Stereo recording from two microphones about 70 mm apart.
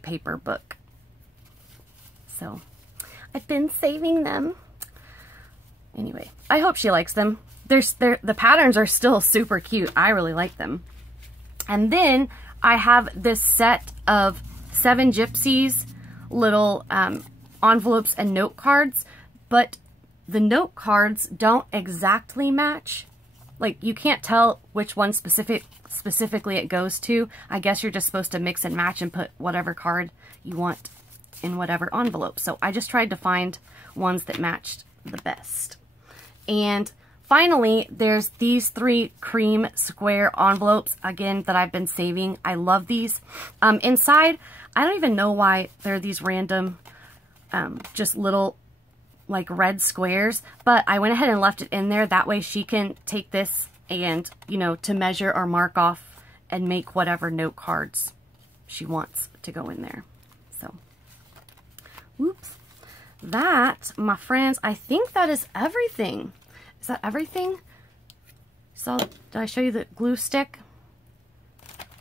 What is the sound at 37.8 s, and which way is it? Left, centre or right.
Speech, right.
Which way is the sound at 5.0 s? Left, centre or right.
Right.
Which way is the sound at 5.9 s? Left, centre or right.
Right.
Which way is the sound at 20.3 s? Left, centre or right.
Centre.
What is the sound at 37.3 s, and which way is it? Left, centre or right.
Speech, right.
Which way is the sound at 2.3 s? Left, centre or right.
Right.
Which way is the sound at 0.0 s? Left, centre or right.
Right.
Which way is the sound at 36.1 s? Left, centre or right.
Centre.